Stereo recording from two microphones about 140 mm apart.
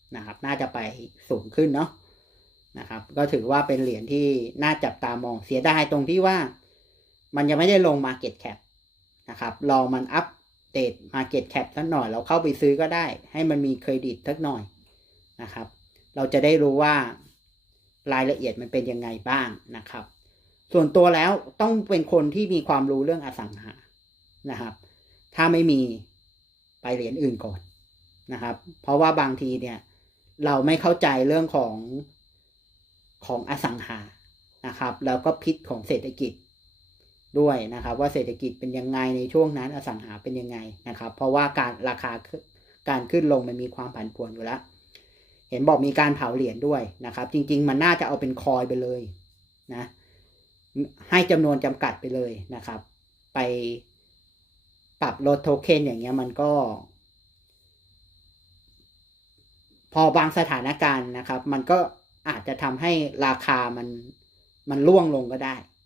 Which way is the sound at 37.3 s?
20° left (ahead or behind).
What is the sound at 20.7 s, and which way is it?
Speech, 10° left (ahead or behind).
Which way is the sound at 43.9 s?
20° left (ahead or behind).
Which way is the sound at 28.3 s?
20° left (ahead or behind).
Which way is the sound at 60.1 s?
10° left (ahead or behind).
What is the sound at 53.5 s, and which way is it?
Speech, 25° right (ahead or behind).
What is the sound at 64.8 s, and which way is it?
Speech, 10° left (ahead or behind).